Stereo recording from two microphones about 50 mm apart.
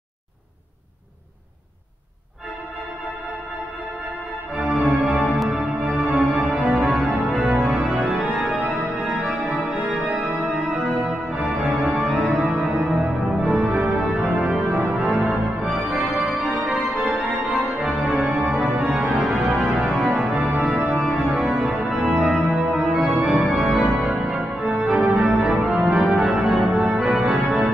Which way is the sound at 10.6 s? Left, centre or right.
Centre.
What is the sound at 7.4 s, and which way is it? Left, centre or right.
Organ, right.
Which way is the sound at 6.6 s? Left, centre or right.
Right.